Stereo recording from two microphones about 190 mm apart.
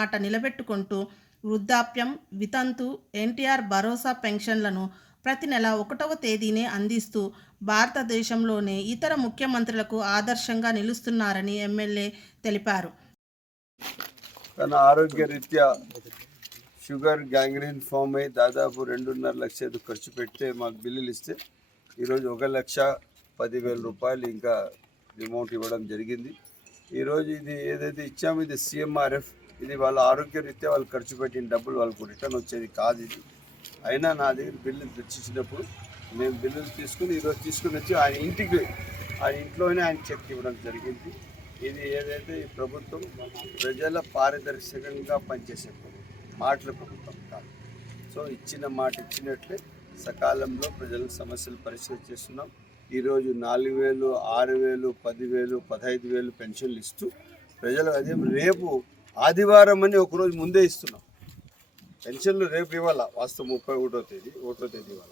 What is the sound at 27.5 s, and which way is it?
Speech, centre (ahead or behind).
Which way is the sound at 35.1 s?
20° left (ahead or behind).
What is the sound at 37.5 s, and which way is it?
Speech, 5° left (ahead or behind).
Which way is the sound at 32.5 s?
Centre (ahead or behind).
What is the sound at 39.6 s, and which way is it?
Speech, centre (ahead or behind).